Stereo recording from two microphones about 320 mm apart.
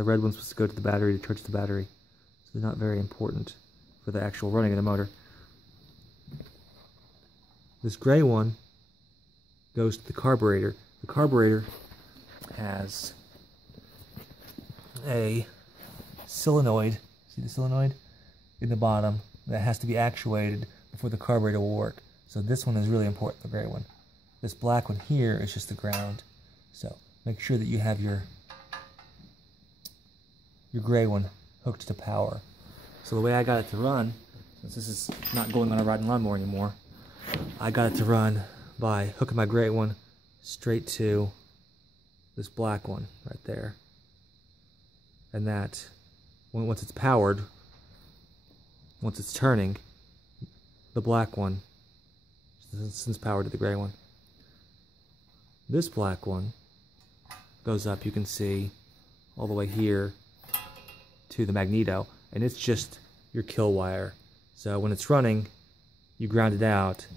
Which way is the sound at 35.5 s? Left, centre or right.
Centre.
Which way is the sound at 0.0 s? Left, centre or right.
Centre.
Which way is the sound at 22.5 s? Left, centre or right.
Centre.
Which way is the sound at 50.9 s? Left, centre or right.
Centre.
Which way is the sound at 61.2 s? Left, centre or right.
Centre.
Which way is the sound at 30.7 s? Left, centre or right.
Centre.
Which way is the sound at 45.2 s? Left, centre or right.
Centre.